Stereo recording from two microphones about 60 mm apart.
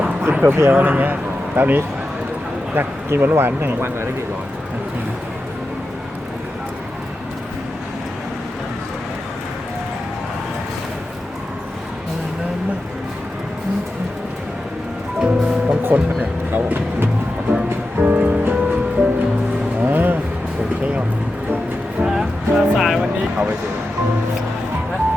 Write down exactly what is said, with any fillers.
กินเพียวๆอะไรเงี้ยตอนนี้อยากกินหวานหวานหน่อยหวานอะไรได้กี่ร้อนต้องคนกันเนี่ยเขาอ๋อผมเที่ยวสายวันนี้เอาไปสิ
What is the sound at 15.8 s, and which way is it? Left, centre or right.
Speech, right.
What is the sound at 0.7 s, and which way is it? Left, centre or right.
Speech, right.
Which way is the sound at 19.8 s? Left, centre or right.
Right.